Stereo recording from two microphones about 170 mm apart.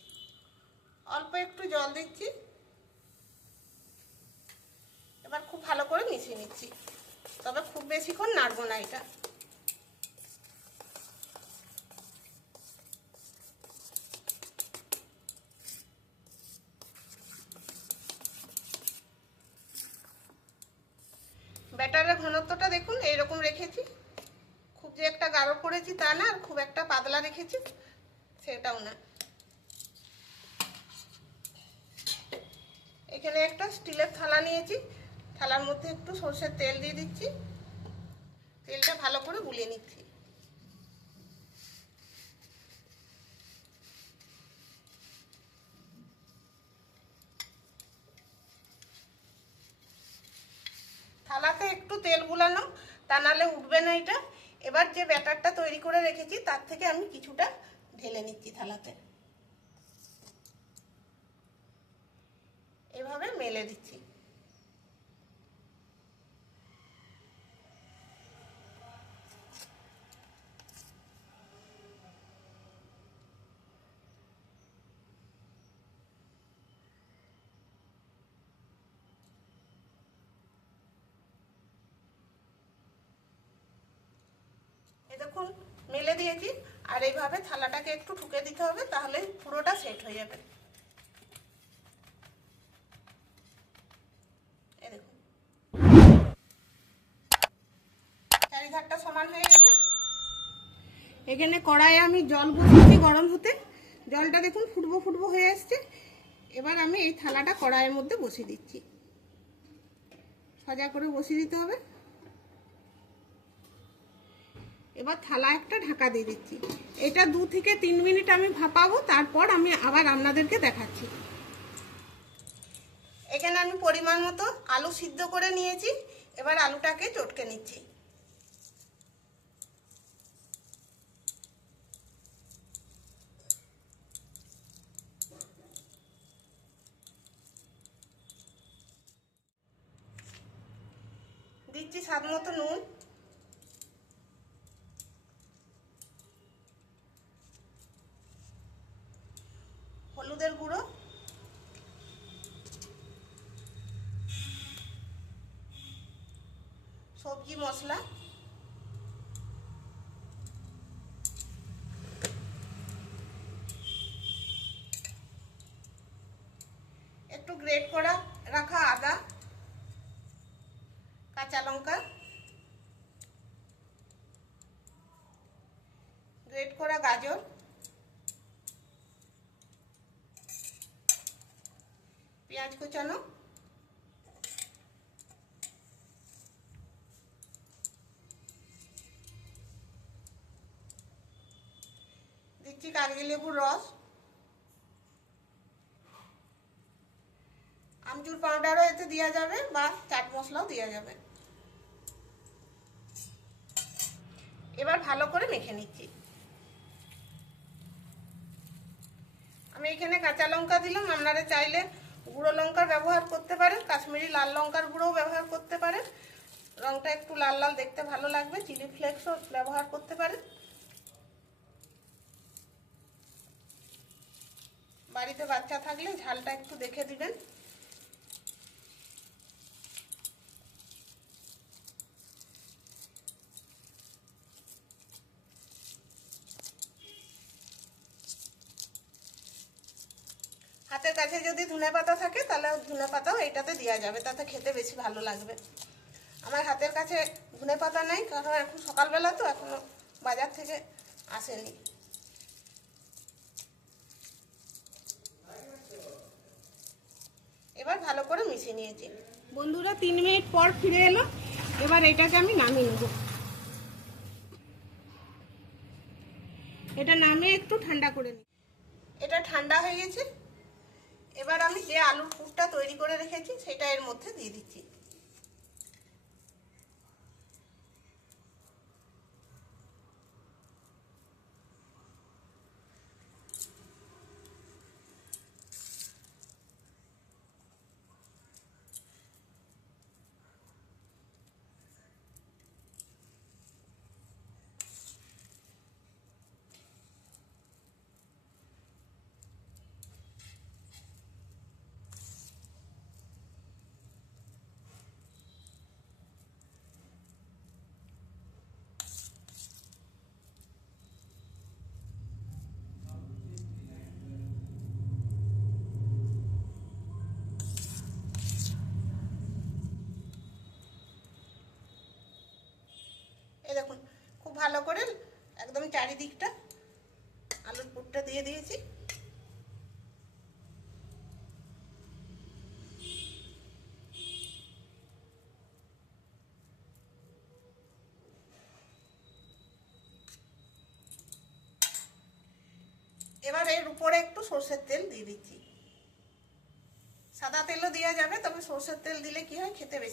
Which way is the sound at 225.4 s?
Centre (ahead or behind).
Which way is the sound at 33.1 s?
15° right (ahead or behind).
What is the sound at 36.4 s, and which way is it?
A woman's voice, 5° right (ahead or behind).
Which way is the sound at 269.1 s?
5° right (ahead or behind).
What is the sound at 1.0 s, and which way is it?
A woman's voice, centre (ahead or behind).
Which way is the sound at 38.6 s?
Centre (ahead or behind).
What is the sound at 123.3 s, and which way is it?
A woman's voice, 5° right (ahead or behind).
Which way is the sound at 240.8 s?
Centre (ahead or behind).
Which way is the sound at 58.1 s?
25° right (ahead or behind).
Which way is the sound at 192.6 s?
Centre (ahead or behind).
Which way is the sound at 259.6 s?
40° left (ahead or behind).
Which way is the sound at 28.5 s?
5° right (ahead or behind).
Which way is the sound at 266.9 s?
55° left (ahead or behind).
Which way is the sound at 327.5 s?
Centre (ahead or behind).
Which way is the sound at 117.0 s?
70° left (ahead or behind).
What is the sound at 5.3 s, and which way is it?
Speech, centre (ahead or behind).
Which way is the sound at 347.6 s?
5° left (ahead or behind).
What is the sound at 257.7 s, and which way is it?
A woman's voice, centre (ahead or behind).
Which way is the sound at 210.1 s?
Centre (ahead or behind).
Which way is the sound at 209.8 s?
Centre (ahead or behind).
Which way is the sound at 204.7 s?
Centre (ahead or behind).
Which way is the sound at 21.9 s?
5° right (ahead or behind).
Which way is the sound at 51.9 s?
10° right (ahead or behind).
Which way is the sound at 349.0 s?
5° left (ahead or behind).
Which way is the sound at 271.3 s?
5° left (ahead or behind).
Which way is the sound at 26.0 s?
Centre (ahead or behind).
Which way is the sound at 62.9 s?
10° right (ahead or behind).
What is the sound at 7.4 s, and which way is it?
Speech, centre (ahead or behind).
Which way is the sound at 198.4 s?
Centre (ahead or behind).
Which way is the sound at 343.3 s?
Centre (ahead or behind).